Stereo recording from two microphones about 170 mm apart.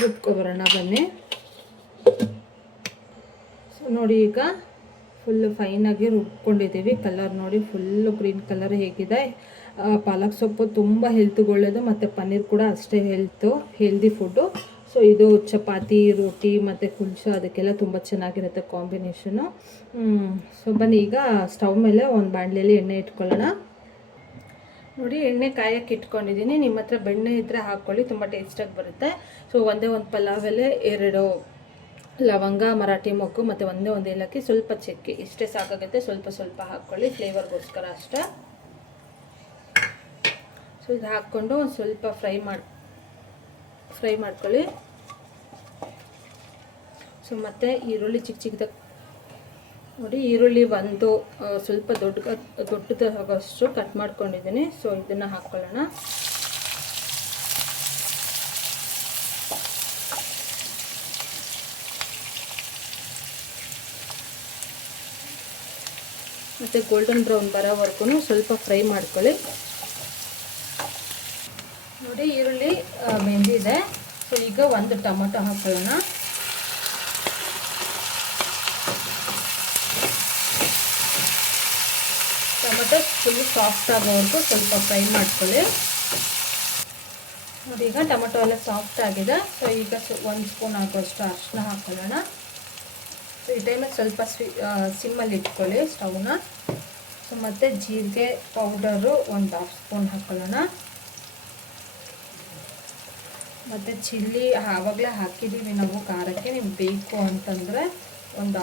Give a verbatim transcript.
ರುಬ್ಕೊಬರೋಣ ಬನ್ನಿ. ಸೊ ನೋಡಿ ಈಗ ಫುಲ್ಲು ಫೈನಾಗಿ ರುಬ್ಕೊಂಡಿದ್ದೀವಿ. ಕಲರ್ ನೋಡಿ ಫುಲ್ಲು ಗ್ರೀನ್ ಕಲರ್ ಹೇಗಿದೆ. ಪಾಲಕ್ ಸೊಪ್ಪು ತುಂಬ ಹೆಲ್ತ್ಗೊಳ್ಳೋದು ಮತ್ತು ಪನ್ನೀರ್ ಕೂಡ ಅಷ್ಟೇ ಹೆಲ್ತು ಹೆಲ್ದಿ ಫುಡ್ಡು. ಸೊ ಇದು ಚಪಾತಿ, ರೋಟಿ ಮತ್ತು ಕುಲ್ಚಾ ಅದಕ್ಕೆಲ್ಲ ತುಂಬ ಚೆನ್ನಾಗಿರುತ್ತೆ ಕಾಂಬಿನೇಷನು. ಸೊ ಬನ್ನಿ ಈಗ ಸ್ಟವ್ ಮೇಲೆ ಒಂದು ಬಾಣಲೆಯಲ್ಲಿ ಎಣ್ಣೆ ಇಟ್ಕೊಳ್ಳೋಣ. ನೋಡಿ ಎಣ್ಣೆ ಕಾಯಕ್ಕೆ ಇಟ್ಕೊಂಡಿದ್ದೀನಿ. ನಿಮ್ಮ ಹತ್ರ ಬೆಣ್ಣೆ ಇದ್ದರೆ ಹಾಕ್ಕೊಳ್ಳಿ, ತುಂಬ ಟೇಸ್ಟಾಗಿ ಬರುತ್ತೆ. ಸೊ ಒಂದೇ ಒಂದು ಪಲಾವಲ್ಲೇ ಎರಡು ಲವಂಗ, ಮರಾಠಿ ಮೊಗ್ಗು ಮತ್ತು ಒಂದೇ ಒಂದು ಏಲಕ್ಕಿ, ಸ್ವಲ್ಪ ಚಕ್ಕೆ, ಇಷ್ಟೇ ಸಾಕಾಗುತ್ತೆ. ಸ್ವಲ್ಪ ಸ್ವಲ್ಪ ಹಾಕ್ಕೊಳ್ಳಿ ಫ್ಲೇವರ್ಗೋಸ್ಕರ ಅಷ್ಟೇ. ಸೊ ಇದು ಹಾಕ್ಕೊಂಡು ಒಂದು ಸ್ವಲ್ಪ ಫ್ರೈ ಮಾಡಿ ಫ್ರೈ ಮಾಡ್ಕೊಳ್ಳಿ. ಸೊ ಮತ್ತು ಈರುಳ್ಳಿ ಚಿಕ್ಕ ಚಿಕ್ಕದಾಗಿ ನೋಡಿ, ಈರುಳ್ಳಿ ಒಂದು ಸ್ವಲ್ಪ ದೊಡ್ಡ ದೊಡ್ಡದಾಗಷ್ಟು ಕಟ್ ಮಾಡ್ಕೊಂಡಿದ್ದೀನಿ. ಸೊ ಇದನ್ನು ಹಾಕ್ಕೊಳ್ಳೋಣ. ಮತ್ತು ಗೋಲ್ಡನ್ ಬ್ರೌನ್ ಬರೋವರೆಗೂ ಸ್ವಲ್ಪ ಫ್ರೈ ಮಾಡ್ಕೊಳ್ಳಿ. ನೋಡಿ ಈರುಳ್ಳಿ ಬೆಂದಿದೆ. ಸೊ ಈಗ ಒಂದು ಟೊಮೊಟೊ ಹಾಕ್ಕೊಳ್ಳೋಣ. ಟೊಮೊಟೊ ಫುಲ್ ಸಾಫ್ಟ್ ಆಗೋವರೆಗೂ ಸ್ವಲ್ಪ ಫ್ರೈ ಮಾಡ್ಕೊಳ್ಳಿ. ನೋಡಿ ಈಗ ಟೊಮೊಟೊ ಎಲ್ಲ ಸಾಫ್ಟ್ ಆಗಿದೆ. ಸೊ ಈಗ ಒಂದು ಸ್ಪೂನ್ ಆಗುವಷ್ಟು ಅರಿಶಿನ ಹಾಕ್ಕೊಳ್ಳೋಣ. ಸೊ ಈ ಟೈಮಲ್ಲಿ ಸ್ವಲ್ಪ ಸ್ವೀ ಸಿಮ್ಮಲ್ಲಿ ಇಟ್ಕೊಳ್ಳಿ ಸ್ಟವ್ನ. ಸೊ ಮತ್ತು ಜೀರಿಗೆ ಪೌಡರು ಒಂದು ಹಾಫ್ ಸ್ಪೂನ್ ಹಾಕ್ಕೊಳ್ಳೋಣ. ಮತ್ತು ಚಿಲ್ಲಿ ಆವಾಗಲೇ ಹಾಕಿದ್ದೀವಿ ನಾವು ಖಾರಕ್ಕೆ. ನಿಮ್ಗೆ ಬೇಕು ಅಂತಂದರೆ ಒಂದು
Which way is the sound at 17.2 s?
50° left (ahead or behind).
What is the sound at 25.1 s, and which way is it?
A woman's voice, 60° left (ahead or behind).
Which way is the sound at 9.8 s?
55° left (ahead or behind).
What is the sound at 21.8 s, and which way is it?
Speech, 55° left (ahead or behind).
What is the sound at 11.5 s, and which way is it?
Speech, 55° left (ahead or behind).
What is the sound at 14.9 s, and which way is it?
Speech, 45° left (ahead or behind).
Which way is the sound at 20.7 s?
50° left (ahead or behind).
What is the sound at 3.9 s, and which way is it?
Speech, 55° left (ahead or behind).